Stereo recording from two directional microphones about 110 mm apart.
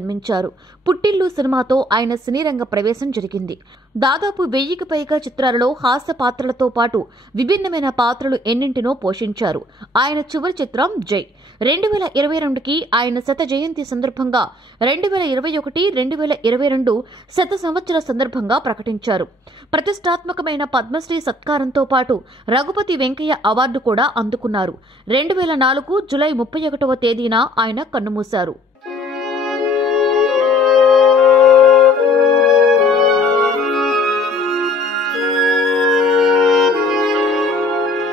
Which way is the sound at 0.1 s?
35° right (ahead or behind).